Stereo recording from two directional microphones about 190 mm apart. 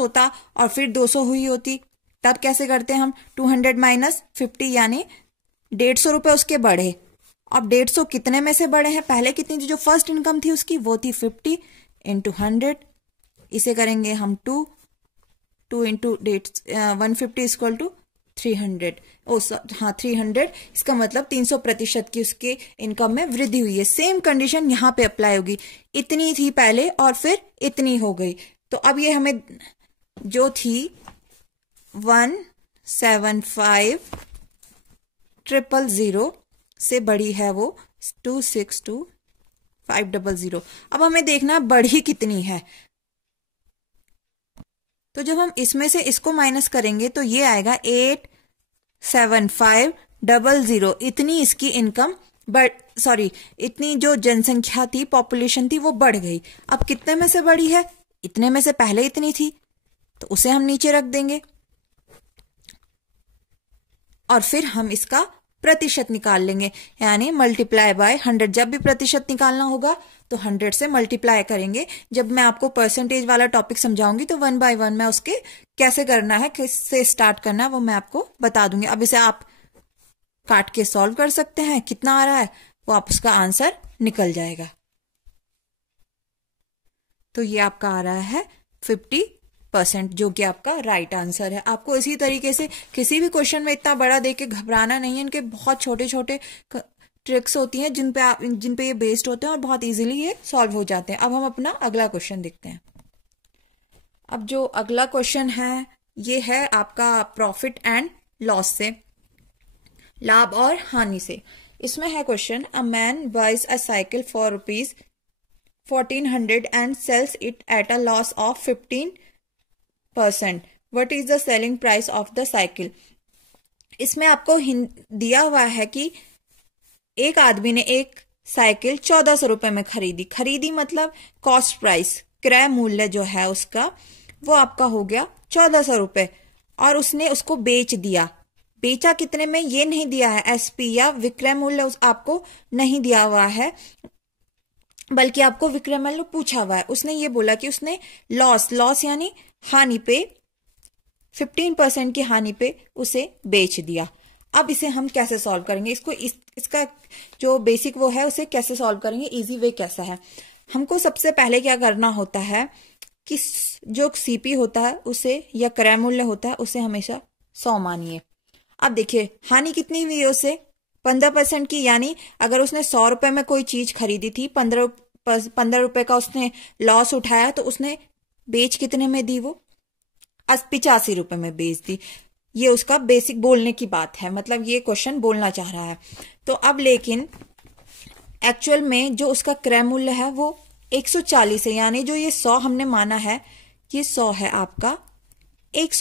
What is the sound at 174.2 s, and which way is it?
A woman's voice, 40° left (ahead or behind).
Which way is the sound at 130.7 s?
40° left (ahead or behind).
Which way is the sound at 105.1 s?
55° left (ahead or behind).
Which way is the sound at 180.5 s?
35° left (ahead or behind).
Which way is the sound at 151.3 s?
45° left (ahead or behind).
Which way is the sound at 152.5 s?
40° left (ahead or behind).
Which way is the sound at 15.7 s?
60° left (ahead or behind).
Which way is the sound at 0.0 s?
55° left (ahead or behind).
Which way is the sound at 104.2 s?
35° left (ahead or behind).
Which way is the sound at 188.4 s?
40° left (ahead or behind).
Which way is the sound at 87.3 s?
60° left (ahead or behind).